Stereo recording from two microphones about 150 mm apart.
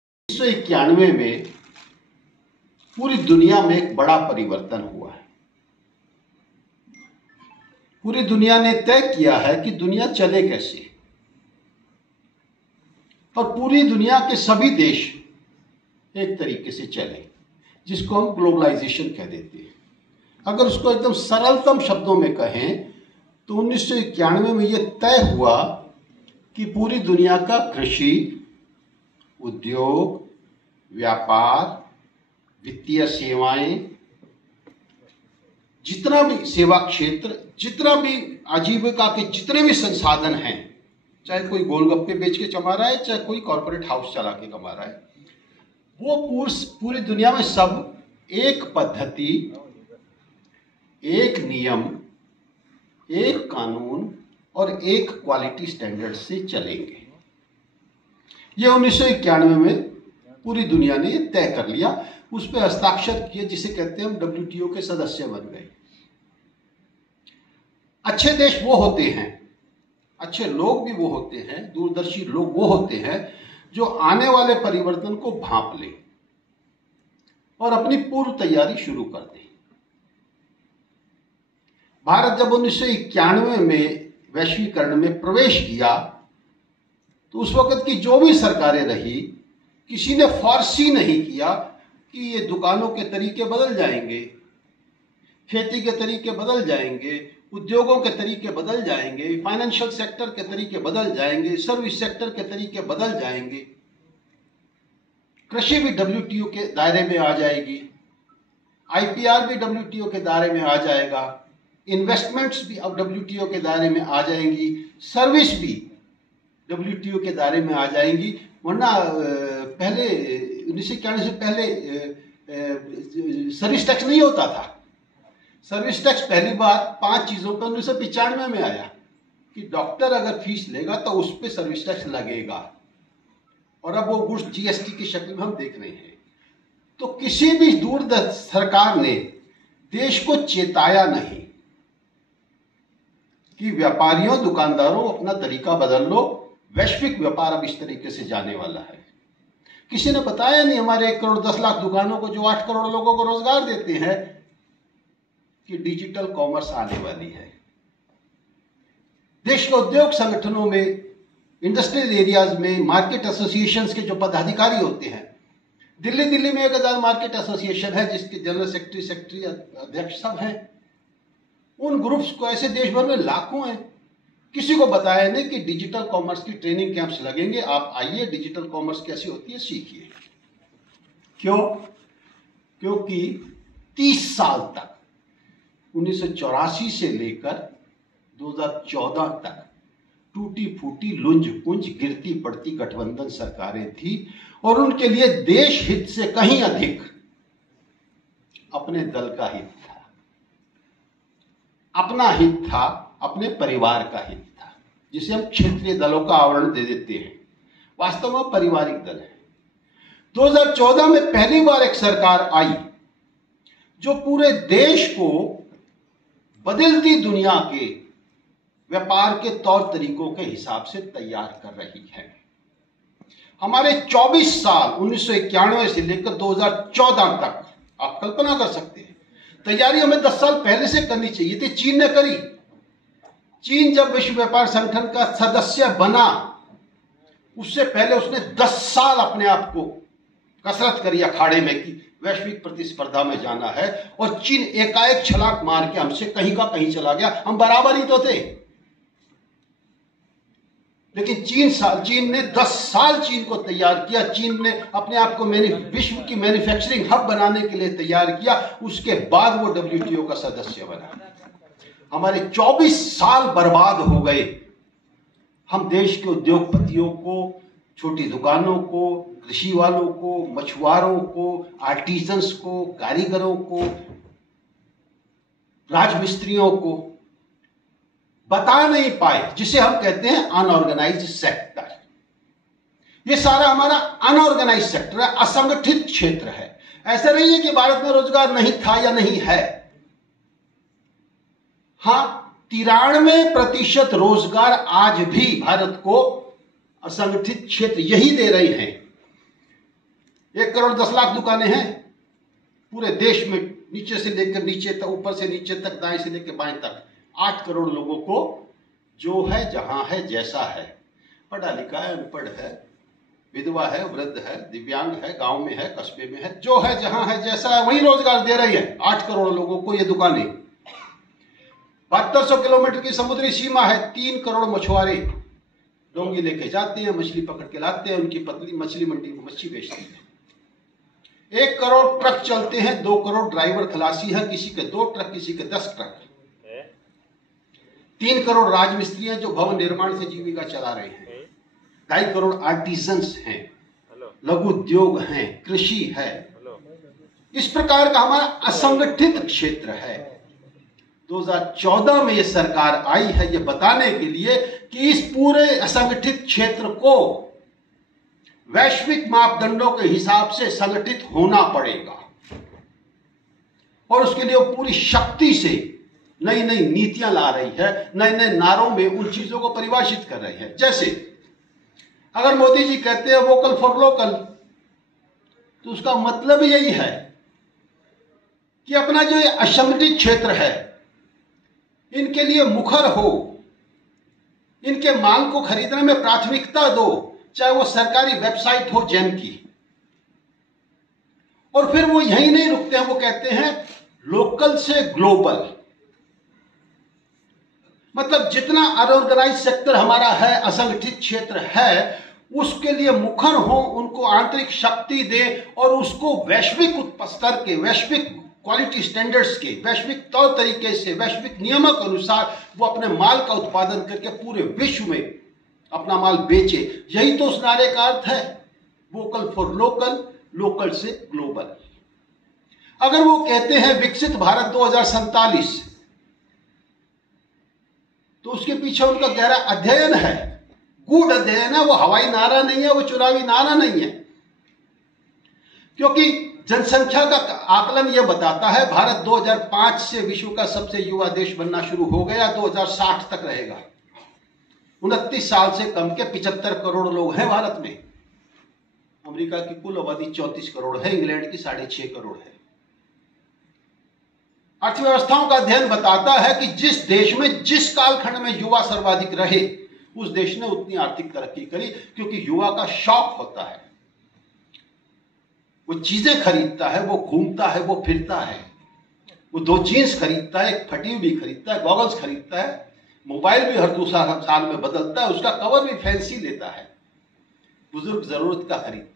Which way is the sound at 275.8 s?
30° left (ahead or behind).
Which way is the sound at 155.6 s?
30° left (ahead or behind).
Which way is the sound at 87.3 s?
30° left (ahead or behind).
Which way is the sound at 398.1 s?
35° left (ahead or behind).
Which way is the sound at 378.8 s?
30° left (ahead or behind).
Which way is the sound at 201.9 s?
30° left (ahead or behind).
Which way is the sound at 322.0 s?
30° left (ahead or behind).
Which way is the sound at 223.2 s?
30° left (ahead or behind).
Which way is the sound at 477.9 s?
35° left (ahead or behind).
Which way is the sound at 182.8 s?
30° left (ahead or behind).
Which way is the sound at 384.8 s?
30° left (ahead or behind).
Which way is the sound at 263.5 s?
30° left (ahead or behind).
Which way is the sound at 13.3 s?
30° left (ahead or behind).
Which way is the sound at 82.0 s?
30° left (ahead or behind).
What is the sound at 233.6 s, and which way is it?
A man's voice, 30° left (ahead or behind).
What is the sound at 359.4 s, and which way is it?
A man's voice, 30° left (ahead or behind).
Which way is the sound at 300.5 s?
30° left (ahead or behind).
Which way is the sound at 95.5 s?
35° left (ahead or behind).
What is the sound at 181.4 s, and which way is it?
A man's voice, 30° left (ahead or behind).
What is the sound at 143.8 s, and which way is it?
A man's voice, 30° left (ahead or behind).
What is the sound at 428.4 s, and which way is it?
A man's voice, 35° left (ahead or behind).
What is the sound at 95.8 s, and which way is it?
A man's voice, 35° left (ahead or behind).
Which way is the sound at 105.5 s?
35° left (ahead or behind).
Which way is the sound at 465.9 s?
35° left (ahead or behind).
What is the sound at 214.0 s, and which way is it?
Speech, 30° left (ahead or behind).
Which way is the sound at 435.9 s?
30° left (ahead or behind).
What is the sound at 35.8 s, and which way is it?
A man's voice, 35° left (ahead or behind).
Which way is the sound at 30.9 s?
30° left (ahead or behind).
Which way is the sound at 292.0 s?
30° left (ahead or behind).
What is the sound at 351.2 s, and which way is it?
A man's voice, 30° left (ahead or behind).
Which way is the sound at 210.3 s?
30° left (ahead or behind).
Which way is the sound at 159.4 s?
30° left (ahead or behind).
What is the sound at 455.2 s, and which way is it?
Speech, 35° left (ahead or behind).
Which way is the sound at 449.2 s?
30° left (ahead or behind).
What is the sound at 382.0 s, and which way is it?
A man's voice, 35° left (ahead or behind).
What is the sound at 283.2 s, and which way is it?
A man's voice, 30° left (ahead or behind).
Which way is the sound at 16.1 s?
30° left (ahead or behind).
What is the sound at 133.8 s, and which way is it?
A man's voice, 30° left (ahead or behind).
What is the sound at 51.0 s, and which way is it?
A man's voice, 30° left (ahead or behind).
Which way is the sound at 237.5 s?
35° left (ahead or behind).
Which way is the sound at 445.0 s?
35° left (ahead or behind).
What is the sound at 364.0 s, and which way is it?
A man's voice, 30° left (ahead or behind).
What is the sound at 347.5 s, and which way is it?
A woman's voice, 30° left (ahead or behind).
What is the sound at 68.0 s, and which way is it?
A man's voice, 30° left (ahead or behind).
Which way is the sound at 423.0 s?
35° left (ahead or behind).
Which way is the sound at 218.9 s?
30° left (ahead or behind).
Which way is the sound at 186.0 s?
30° left (ahead or behind).